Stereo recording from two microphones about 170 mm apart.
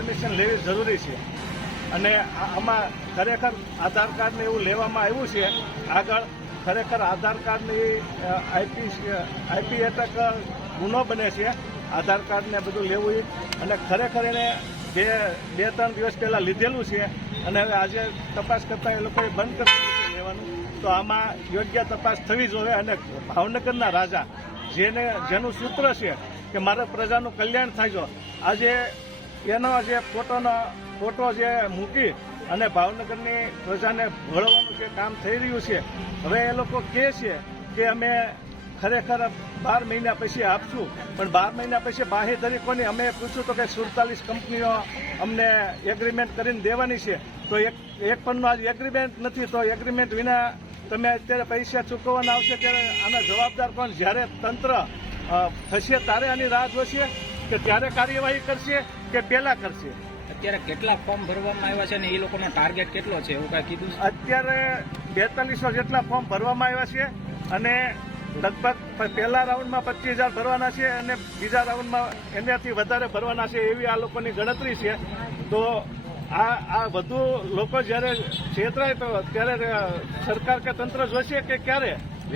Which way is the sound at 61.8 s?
65° left (ahead or behind).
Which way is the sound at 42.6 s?
25° left (ahead or behind).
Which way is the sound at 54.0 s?
30° left (ahead or behind).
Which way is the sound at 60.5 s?
65° left (ahead or behind).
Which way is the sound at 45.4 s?
25° left (ahead or behind).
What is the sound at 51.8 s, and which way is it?
Speech, 20° left (ahead or behind).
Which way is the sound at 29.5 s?
20° left (ahead or behind).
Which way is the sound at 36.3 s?
20° left (ahead or behind).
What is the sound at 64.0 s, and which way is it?
A man's voice, 15° left (ahead or behind).